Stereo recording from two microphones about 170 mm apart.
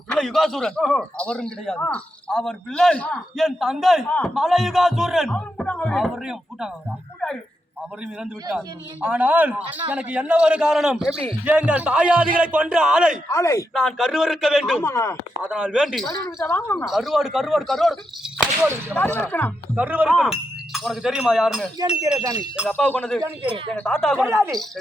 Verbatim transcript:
யுகாசுரன் அவரும் கிடையாது. அவர் பிள்ளை என் தந்தை மலையுகாசுரன் அவரையும் கூட்டாங்க. அவரையும் இறந்து விட்டார். ஆனால் எனக்கு என்ன ஒரு காரணம், எங்கள் தாயாதிகளை கொன்ற ஆளை நான் கருவறுக்க வேண்டும். அதனால் வேண்டி கருவாடு கருவாடு கருவாடு கருவறுக்கணும். உனக்கு தெரியுமா யாருன்னு? எங்க அப்பாவுக்கு கொண்டது, எங்க தாத்தா கொண்டது.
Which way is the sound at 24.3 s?
15° right (ahead or behind).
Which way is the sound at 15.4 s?
5° right (ahead or behind).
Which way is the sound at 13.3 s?
15° left (ahead or behind).